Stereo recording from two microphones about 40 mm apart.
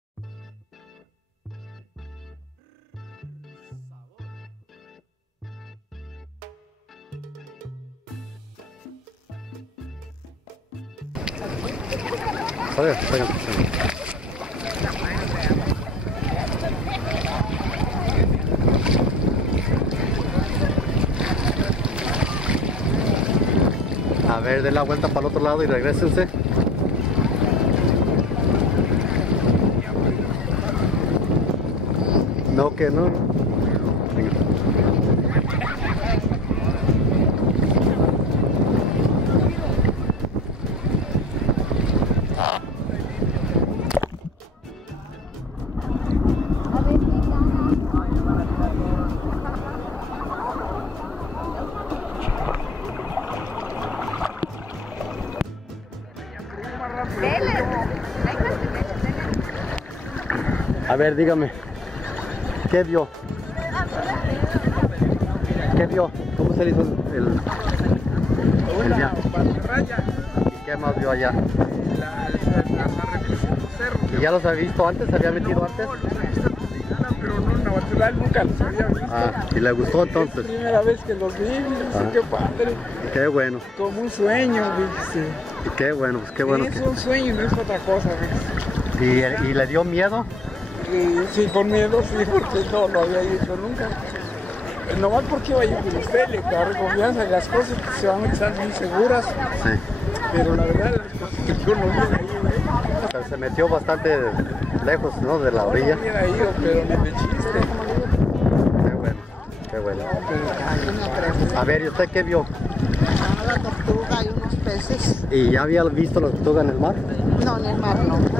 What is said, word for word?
Joder, saca el A ver, den la vuelta para el otro lado y regrésense. No, que no. Venga. A ver, dígame, ¿qué vio? ¿Qué vio? ¿Cómo se le hizo el, el viaje? ¿Y qué más vio allá? La, la, la revisión del cerro. ¿Y ya los había visto antes? ¿Se había metido antes? No, los he visto en Tijuana, pero no, en Nahuatl nunca los había visto. Ah, ¿y le gustó entonces? Es la primera vez que los vi, ah. Qué padre. Qué bueno. Como un sueño, ¿viste? Qué bueno, pues qué bueno. Sí, es que... un sueño, no es otra cosa, ¿ves? ¿Y, ¿Y le dio miedo? Sí, con miedo, sí, porque no lo había hecho nunca. Nomás porque iba yo con usted, le agarré confianza en las cosas que se van a estar muy seguras. Sí. Pero la verdad, las cosas que yo no vi ahí, ¿eh? Pero se metió bastante lejos, ¿no? De la orilla. No hubiera ido, pero ni de chiste. Qué bueno, qué bueno. A ver, ¿y usted qué vio? Una tortuga y unos peces. ¿Y ya había visto las tortugas en el mar? No, en el mar no.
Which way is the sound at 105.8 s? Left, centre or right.
Left.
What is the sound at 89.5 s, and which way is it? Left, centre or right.
Speech, left.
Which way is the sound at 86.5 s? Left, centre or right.
Left.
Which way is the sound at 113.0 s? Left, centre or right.
Left.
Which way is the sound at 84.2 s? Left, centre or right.
Centre.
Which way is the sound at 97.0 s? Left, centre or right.
Left.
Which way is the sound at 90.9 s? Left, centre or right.
Left.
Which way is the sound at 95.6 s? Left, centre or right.
Left.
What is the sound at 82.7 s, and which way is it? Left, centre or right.
Speech, centre.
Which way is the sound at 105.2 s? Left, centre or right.
Left.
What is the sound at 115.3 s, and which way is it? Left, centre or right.
Speech, left.